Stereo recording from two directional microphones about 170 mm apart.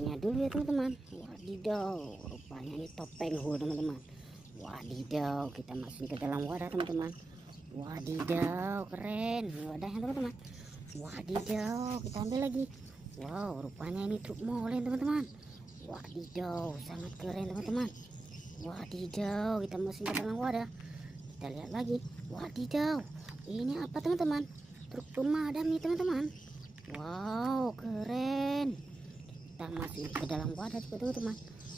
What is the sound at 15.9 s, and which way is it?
Speech, centre (ahead or behind).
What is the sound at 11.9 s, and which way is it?
Speech, 30° right (ahead or behind).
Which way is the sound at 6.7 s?
25° right (ahead or behind).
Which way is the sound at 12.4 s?
15° right (ahead or behind).